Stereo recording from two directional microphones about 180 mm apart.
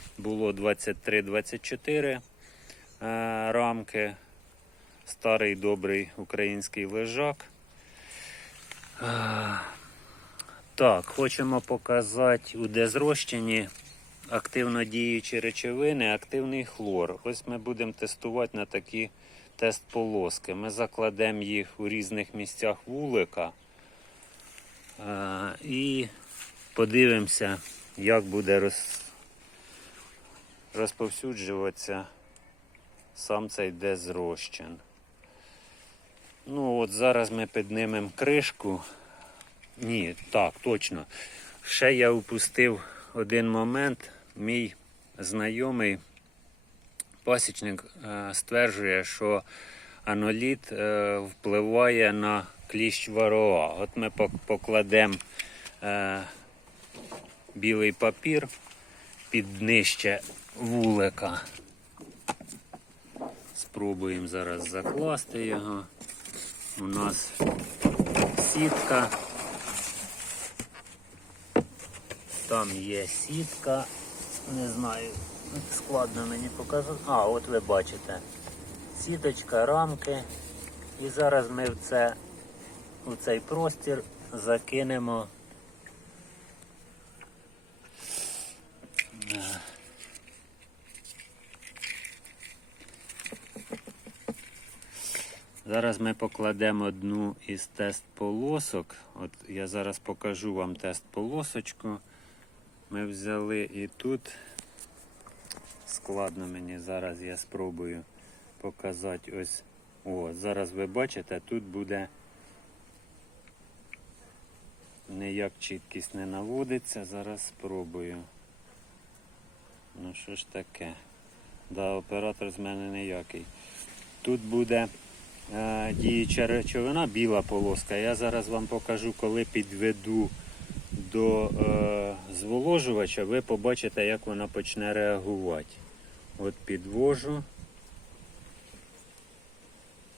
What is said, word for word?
було двадцять три двадцять чотири рамки, старий добрий український лежак. Так, хочемо показати у дезрозчині активно діючі речовини, активний хлор. Ось ми будемо тестувати на такі тест-полоски. Ми закладемо їх у різних місцях вулика і подивимося, як буде роз... розповсюджуватися сам цей дезрозчин. Ну от зараз ми піднімемо кришку. Ні, так, точно. Ще я упустив один момент. Мій знайомий пасічник е, стверджує, що аноліт е, впливає на кліщ вароа. От ми покладемо е, білий папір під днище вулика. Спробуємо зараз закласти його. У нас сітка. Там є сітка. Не знаю, складно мені показати. А, от ви бачите. Сіточка, рамки. І зараз ми в, це, в цей простір закинемо Зараз ми покладемо одну із тест-полосок. От я зараз покажу вам тест-полосочку. Ми взяли і тут, складно мені, зараз я спробую показати ось. О, зараз ви бачите, тут буде ніяк чіткість не наводиться. Зараз спробую. Ну що ж таке? Да, оператор з мене ніякий. Тут буде е, діюча речовина, біла полоска. Я зараз вам покажу, коли підведу до е, зволожувача, ви побачите, як вона почне реагувати. От підвожу.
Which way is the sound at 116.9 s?
10° right (ahead or behind).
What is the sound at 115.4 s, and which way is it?
Speech, 10° right (ahead or behind).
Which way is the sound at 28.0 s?
15° right (ahead or behind).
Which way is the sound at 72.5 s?
5° left (ahead or behind).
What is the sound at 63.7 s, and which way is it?
Speech, centre (ahead or behind).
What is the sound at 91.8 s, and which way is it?
Crushing, 65° right (ahead or behind).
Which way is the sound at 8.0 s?
Centre (ahead or behind).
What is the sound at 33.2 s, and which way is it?
Speech, centre (ahead or behind).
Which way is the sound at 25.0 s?
5° left (ahead or behind).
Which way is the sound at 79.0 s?
20° left (ahead or behind).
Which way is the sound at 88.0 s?
Centre (ahead or behind).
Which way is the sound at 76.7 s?
20° left (ahead or behind).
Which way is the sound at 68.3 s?
10° right (ahead or behind).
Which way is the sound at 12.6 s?
Centre (ahead or behind).